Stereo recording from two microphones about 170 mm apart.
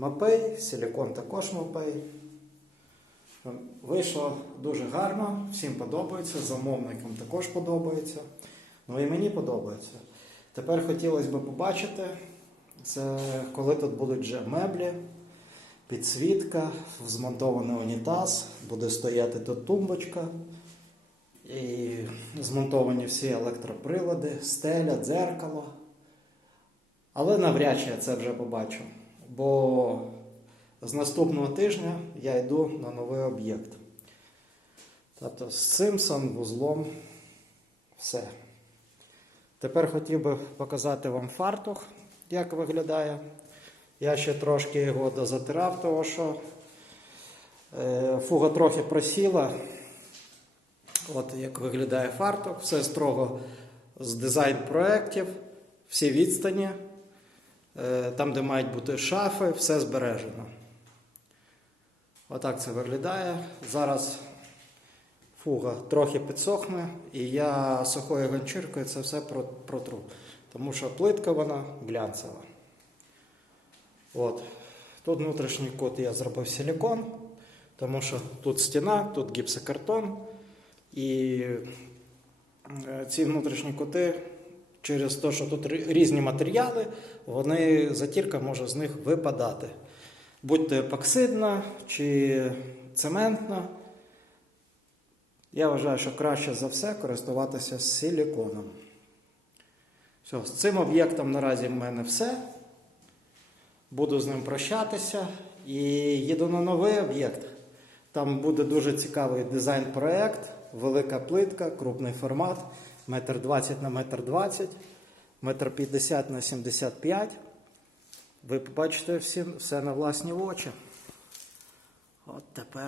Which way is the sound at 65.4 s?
5° right (ahead or behind).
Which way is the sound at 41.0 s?
15° right (ahead or behind).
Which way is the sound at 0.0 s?
15° right (ahead or behind).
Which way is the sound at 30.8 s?
5° right (ahead or behind).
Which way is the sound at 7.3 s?
10° right (ahead or behind).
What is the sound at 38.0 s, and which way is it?
Speech, 15° right (ahead or behind).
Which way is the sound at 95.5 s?
10° right (ahead or behind).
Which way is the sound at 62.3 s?
Centre (ahead or behind).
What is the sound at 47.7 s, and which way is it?
A man's voice, 15° right (ahead or behind).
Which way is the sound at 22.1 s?
15° right (ahead or behind).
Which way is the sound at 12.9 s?
10° right (ahead or behind).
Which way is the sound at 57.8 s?
Centre (ahead or behind).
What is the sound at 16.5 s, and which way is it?
A man's voice, 15° right (ahead or behind).